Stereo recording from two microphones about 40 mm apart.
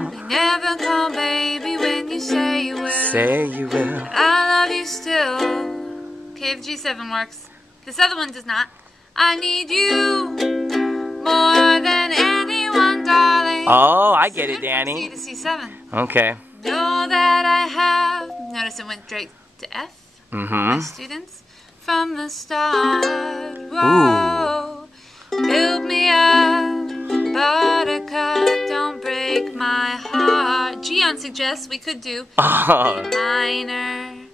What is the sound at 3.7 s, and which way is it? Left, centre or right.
Music, right.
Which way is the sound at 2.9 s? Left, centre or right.
Right.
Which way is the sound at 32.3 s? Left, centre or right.
Right.